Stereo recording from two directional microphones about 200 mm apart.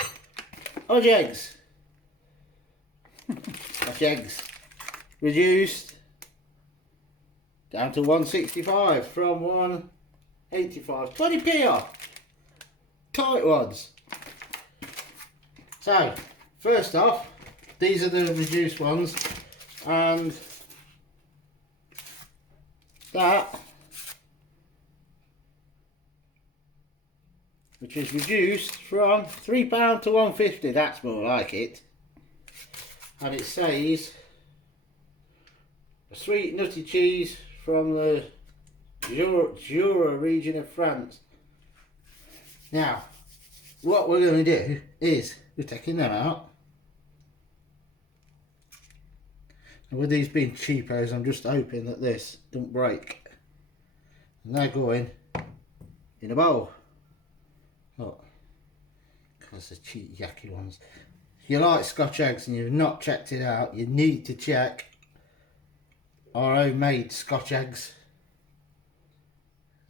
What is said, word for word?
Oh, Jegs. That's Jegs. Reduced down to one sixty-five from one eighty-five. twenty p off. Tight ones. So, first off, these are the reduced ones, and that, which is reduced from three pounds to one fifty, that's more like it. And it says a sweet nutty cheese from the Jura, Jura region of France. Now, what we're going to do is we're taking them out. And with these being cheapos, I'm just hoping that this don't break. And they're going in a bowl. Look, because the cheap yucky ones. If you like Scotch eggs and you've not checked it out, you need to check our homemade Scotch eggs.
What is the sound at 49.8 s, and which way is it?
Speech, 55° left (ahead or behind).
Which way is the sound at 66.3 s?
55° left (ahead or behind).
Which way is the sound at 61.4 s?
55° left (ahead or behind).